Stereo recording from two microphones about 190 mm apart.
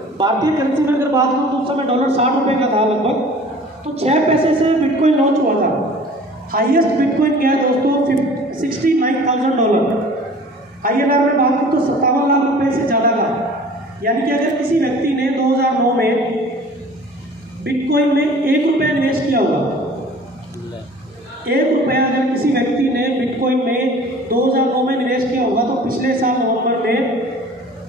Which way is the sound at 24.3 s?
50° right (ahead or behind).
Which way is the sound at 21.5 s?
50° right (ahead or behind).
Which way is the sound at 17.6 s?
55° right (ahead or behind).